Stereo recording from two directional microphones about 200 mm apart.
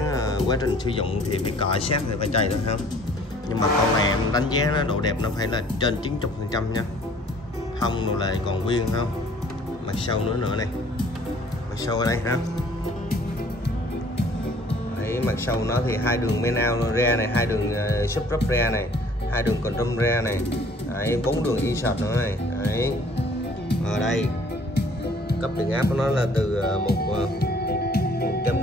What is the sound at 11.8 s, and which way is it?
Speech, 20° left (ahead or behind).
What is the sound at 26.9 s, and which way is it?
Music, 50° left (ahead or behind).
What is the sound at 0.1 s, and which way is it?
Speech, 15° left (ahead or behind).